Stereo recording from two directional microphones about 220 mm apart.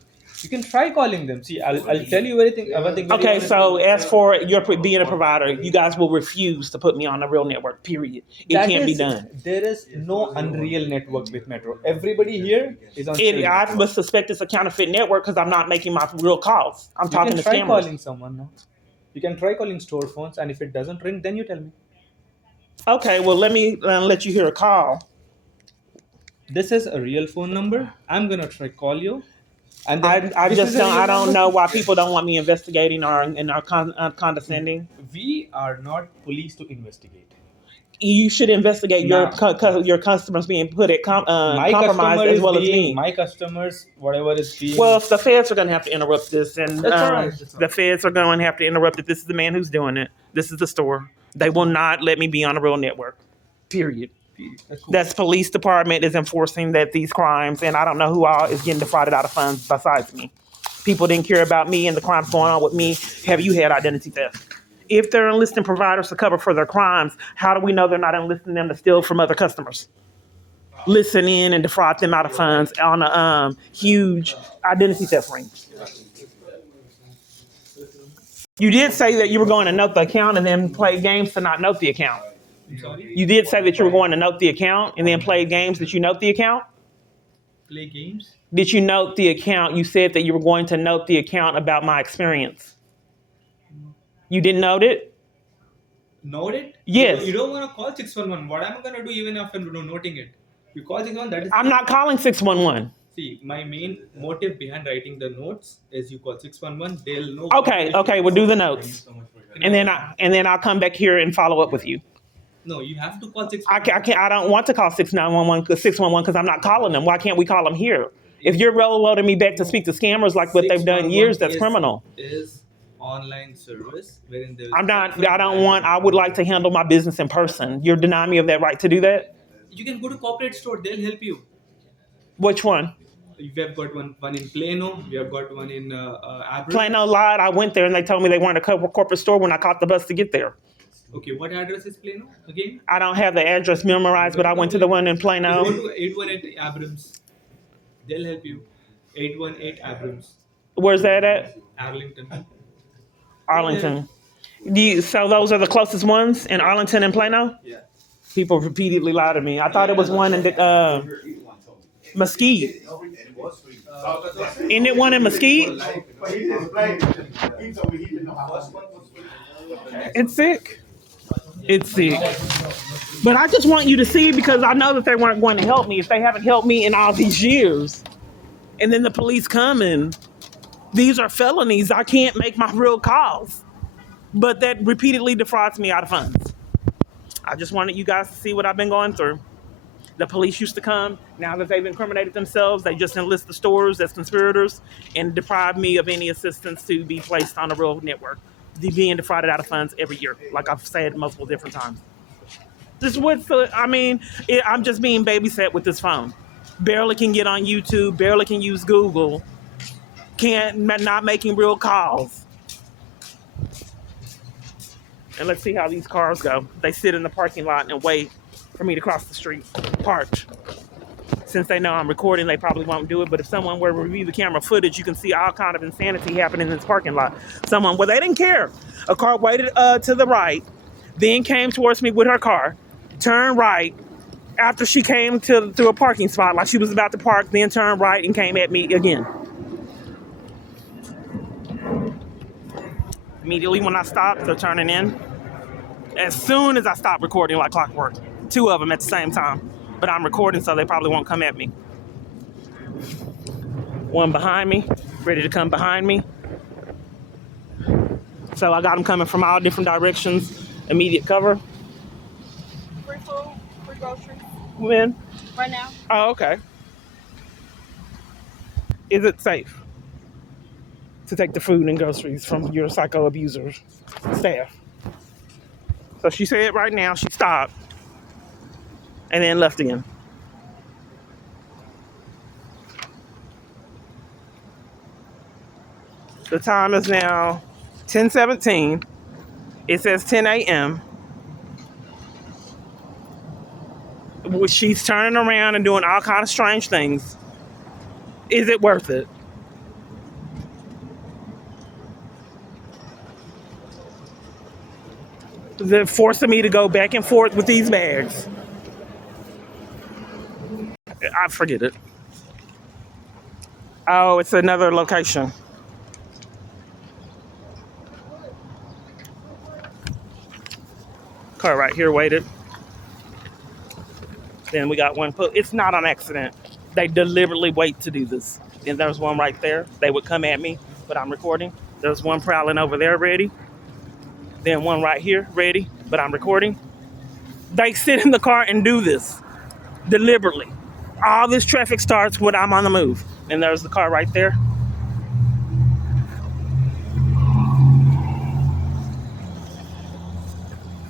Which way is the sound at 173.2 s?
20° left (ahead or behind).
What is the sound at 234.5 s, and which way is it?
Speech, 10° left (ahead or behind).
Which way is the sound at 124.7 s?
40° left (ahead or behind).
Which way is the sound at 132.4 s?
40° left (ahead or behind).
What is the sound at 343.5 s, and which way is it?
Speech, 5° right (ahead or behind).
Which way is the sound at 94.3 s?
35° left (ahead or behind).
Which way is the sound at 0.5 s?
Centre (ahead or behind).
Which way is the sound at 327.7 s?
Centre (ahead or behind).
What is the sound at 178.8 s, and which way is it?
A man's voice, 45° left (ahead or behind).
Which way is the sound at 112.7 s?
20° left (ahead or behind).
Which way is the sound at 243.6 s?
20° left (ahead or behind).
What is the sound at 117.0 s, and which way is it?
Speech, 35° left (ahead or behind).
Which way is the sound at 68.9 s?
15° left (ahead or behind).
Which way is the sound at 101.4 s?
30° left (ahead or behind).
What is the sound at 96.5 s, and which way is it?
Speech, 30° left (ahead or behind).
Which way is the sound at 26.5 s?
10° right (ahead or behind).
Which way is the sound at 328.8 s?
5° right (ahead or behind).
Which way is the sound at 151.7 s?
20° left (ahead or behind).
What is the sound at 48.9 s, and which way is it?
Speech, centre (ahead or behind).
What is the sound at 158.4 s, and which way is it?
Speech, 20° left (ahead or behind).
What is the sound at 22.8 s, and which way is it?
Speech, 25° right (ahead or behind).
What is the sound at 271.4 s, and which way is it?
Speech, 25° left (ahead or behind).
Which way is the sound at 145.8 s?
25° left (ahead or behind).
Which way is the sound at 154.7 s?
45° left (ahead or behind).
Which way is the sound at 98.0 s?
20° left (ahead or behind).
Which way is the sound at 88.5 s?
35° left (ahead or behind).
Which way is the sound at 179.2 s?
35° left (ahead or behind).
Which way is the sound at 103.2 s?
20° left (ahead or behind).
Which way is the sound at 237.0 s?
Centre (ahead or behind).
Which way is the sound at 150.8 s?
35° left (ahead or behind).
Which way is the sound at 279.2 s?
5° left (ahead or behind).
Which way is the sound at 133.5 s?
25° left (ahead or behind).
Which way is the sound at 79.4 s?
30° left (ahead or behind).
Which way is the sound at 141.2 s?
25° left (ahead or behind).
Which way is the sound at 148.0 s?
25° left (ahead or behind).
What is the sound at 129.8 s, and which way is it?
A man's voice, 25° left (ahead or behind).